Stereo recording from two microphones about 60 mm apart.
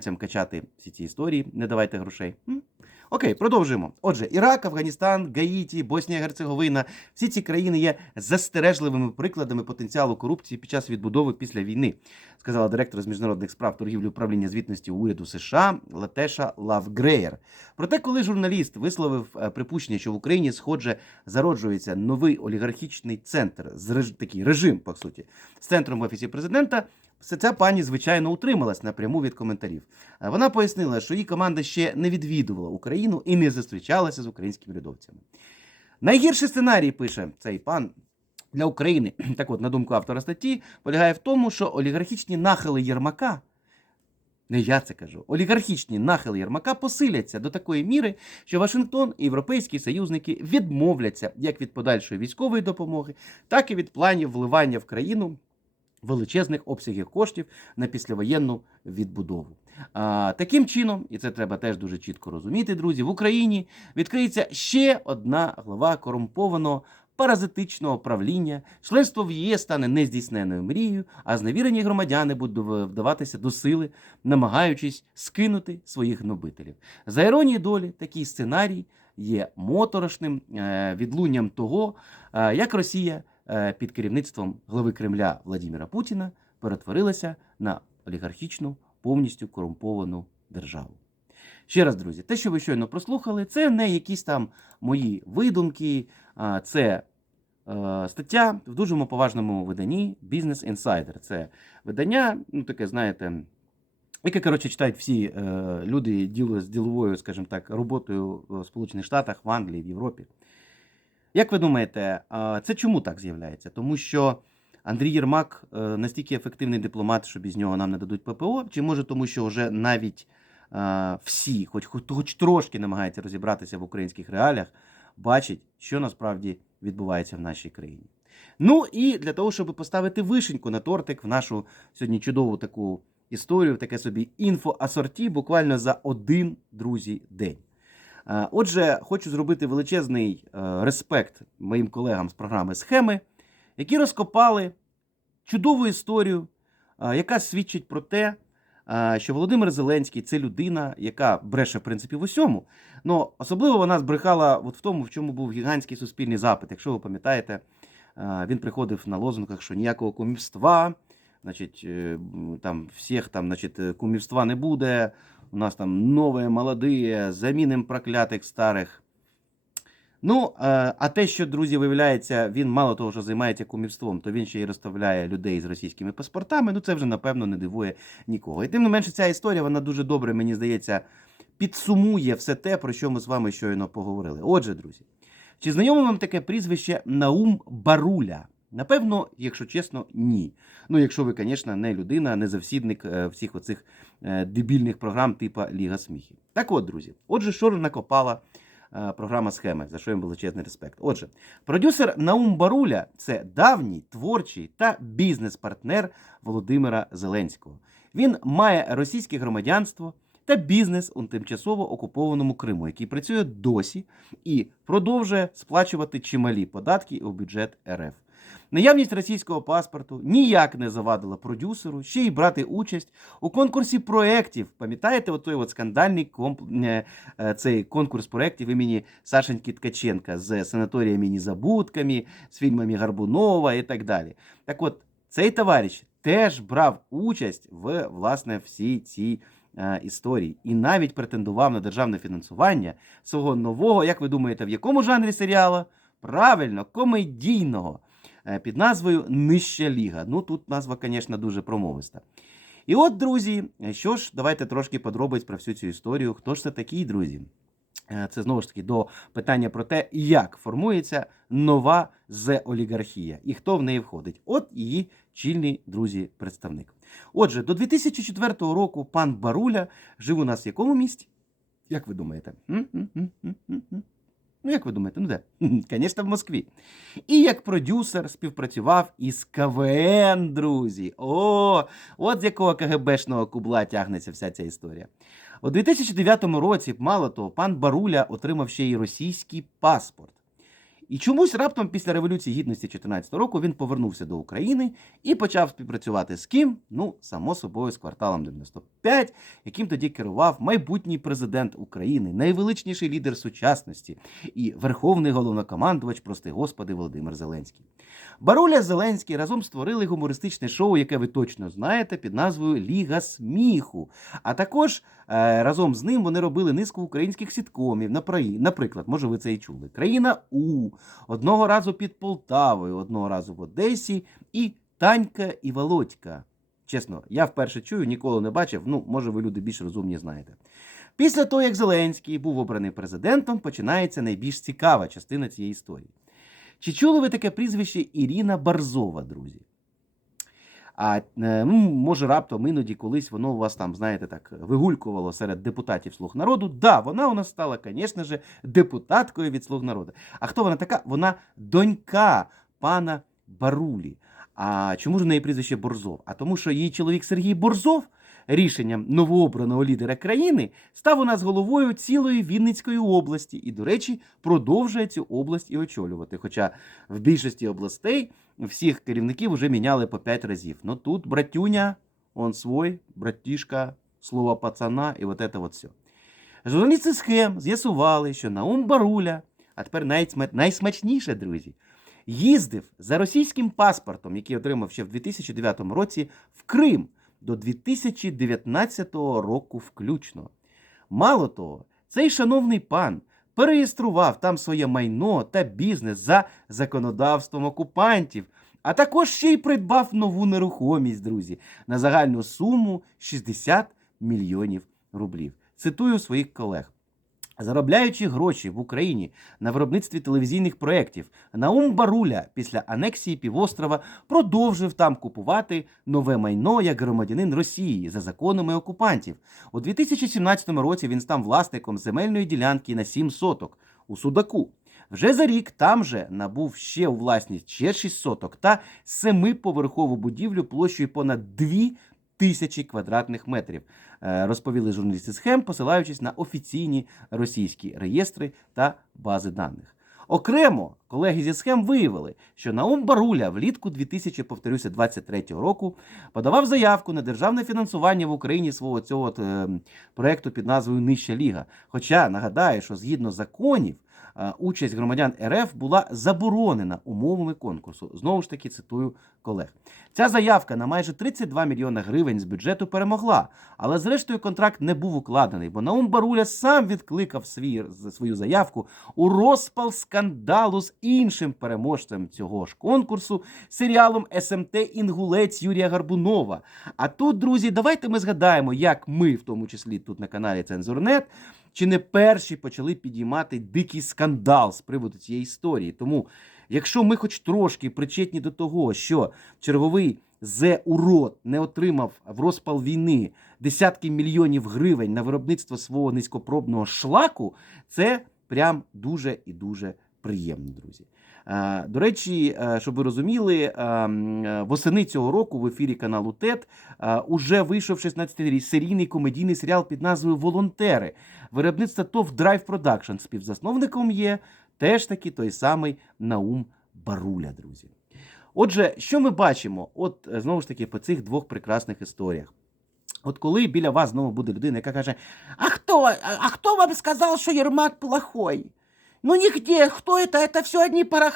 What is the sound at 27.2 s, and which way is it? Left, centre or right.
Speech, right.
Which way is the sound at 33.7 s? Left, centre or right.
Centre.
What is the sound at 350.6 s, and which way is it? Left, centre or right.
Speech, right.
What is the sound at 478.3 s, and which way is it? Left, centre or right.
Speech, right.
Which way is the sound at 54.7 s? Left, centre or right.
Right.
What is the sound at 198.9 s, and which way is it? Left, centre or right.
Speech, right.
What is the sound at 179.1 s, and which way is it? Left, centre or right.
Speech, right.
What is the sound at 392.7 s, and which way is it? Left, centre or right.
Speech, right.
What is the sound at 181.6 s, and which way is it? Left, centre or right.
Speech, right.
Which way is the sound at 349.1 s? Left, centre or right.
Right.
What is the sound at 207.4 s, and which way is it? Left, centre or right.
Speech, right.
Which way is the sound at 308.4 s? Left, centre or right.
Right.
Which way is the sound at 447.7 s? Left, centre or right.
Right.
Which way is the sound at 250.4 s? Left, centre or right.
Right.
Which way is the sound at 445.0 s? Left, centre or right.
Right.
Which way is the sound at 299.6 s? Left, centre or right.
Right.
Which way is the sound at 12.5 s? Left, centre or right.
Right.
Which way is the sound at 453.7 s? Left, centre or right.
Right.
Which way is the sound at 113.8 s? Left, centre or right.
Right.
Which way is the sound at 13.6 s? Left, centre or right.
Right.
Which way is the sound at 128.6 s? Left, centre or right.
Right.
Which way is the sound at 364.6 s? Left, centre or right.
Right.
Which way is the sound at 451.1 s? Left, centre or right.
Right.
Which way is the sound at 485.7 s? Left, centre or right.
Right.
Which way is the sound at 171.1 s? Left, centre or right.
Right.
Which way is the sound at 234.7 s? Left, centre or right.
Right.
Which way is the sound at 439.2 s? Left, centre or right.
Right.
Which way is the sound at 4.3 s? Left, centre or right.
Right.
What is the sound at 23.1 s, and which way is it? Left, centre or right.
Speech, right.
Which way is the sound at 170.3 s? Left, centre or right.
Centre.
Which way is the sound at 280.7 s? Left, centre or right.
Centre.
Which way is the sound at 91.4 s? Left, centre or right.
Right.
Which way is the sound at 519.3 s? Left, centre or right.
Centre.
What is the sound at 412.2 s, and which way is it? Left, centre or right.
Speech, right.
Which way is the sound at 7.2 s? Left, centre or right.
Right.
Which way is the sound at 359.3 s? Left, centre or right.
Right.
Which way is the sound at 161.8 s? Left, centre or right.
Right.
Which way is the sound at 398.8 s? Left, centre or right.
Right.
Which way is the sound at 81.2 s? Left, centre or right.
Centre.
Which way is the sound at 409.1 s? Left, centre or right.
Centre.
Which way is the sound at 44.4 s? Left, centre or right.
Right.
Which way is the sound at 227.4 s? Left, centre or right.
Right.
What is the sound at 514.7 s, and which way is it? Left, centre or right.
Speech, right.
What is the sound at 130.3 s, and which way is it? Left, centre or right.
Speech, right.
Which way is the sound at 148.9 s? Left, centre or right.
Centre.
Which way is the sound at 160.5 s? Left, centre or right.
Right.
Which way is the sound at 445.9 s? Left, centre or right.
Right.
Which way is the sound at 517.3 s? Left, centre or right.
Right.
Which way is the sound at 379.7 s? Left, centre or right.
Right.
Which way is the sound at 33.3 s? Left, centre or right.
Right.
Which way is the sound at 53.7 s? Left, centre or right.
Centre.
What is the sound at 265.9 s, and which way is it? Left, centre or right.
Speech, right.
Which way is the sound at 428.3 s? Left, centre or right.
Right.